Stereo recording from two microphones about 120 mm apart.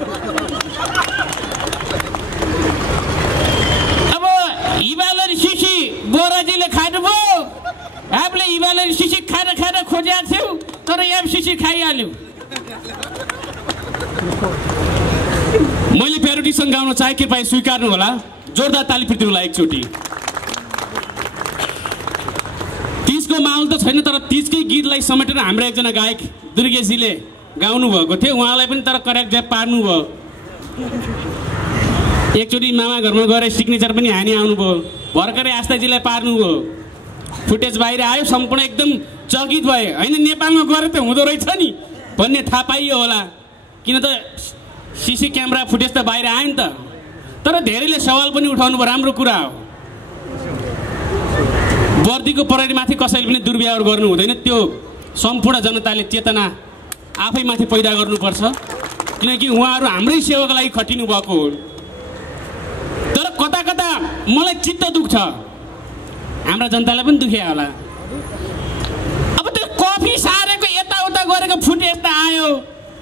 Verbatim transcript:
अब हिमालय सिसी बोराजीले खानुभयो हामीले हिमालय सिसी खान खान खोजेका थियौँ तर एमसिसी खाइहाल्यौँ। मैले प्यारोडी सङ्ग गाउन चाहे कृपया स्वीकार्नु होला। जोरदार ताली पृथ्वीलाई एकचोटि। तीजको माहौल त छैन तर तीजकै गीतलाई समेटेर हाम्रो एकजना गायक दुर्गेशजीले गाउनु भएको थियो। उहाँलाई पनि तर करेक्ट ज्याप पार्नु भयो। एकचोटि मामा घरमा गएर सिग्नेचर पनि हानी आउनुभयो। भर्खरै आस्थाजीलाई पार्नु भयो। फुटेज बाहिर आयो सम्पूर्ण एकदम चकित भए। होइन नेपालमा गएर त हुँदो रहेछ नि भन्ने थाहा पाइयो होला किन त सिसी क्यामेरा फुटेज त बाहिर आयो नि त। तर धेरैले सवाल पनि उठाउनु भयो। राम्रो कुरा हो। वर्दीको परेडमाथि कसैले पनि दुर्व्यवहार गर्नु हुँदैन। त्यो सम्पूर्ण जनताले चेतना आफैमाथि पैदा गर्नुपर्छ किनकि उहाँहरू हाम्रै सेवाको लागि खटिनु भएको हो। तर कता कता मलाई चित्त दुख्छ। हाम्रा जनतालाई पनि दुख्या होला। अब त्यो कफी सारेको यताउता गरेको फुटेज त आयो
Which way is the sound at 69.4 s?
15° right (ahead or behind).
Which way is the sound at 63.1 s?
20° right (ahead or behind).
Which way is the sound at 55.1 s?
15° right (ahead or behind).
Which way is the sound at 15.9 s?
15° right (ahead or behind).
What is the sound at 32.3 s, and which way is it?
A man's voice, 20° right (ahead or behind).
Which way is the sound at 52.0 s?
15° right (ahead or behind).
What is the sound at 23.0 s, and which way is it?
A man's voice, 15° right (ahead or behind).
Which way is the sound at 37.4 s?
15° right (ahead or behind).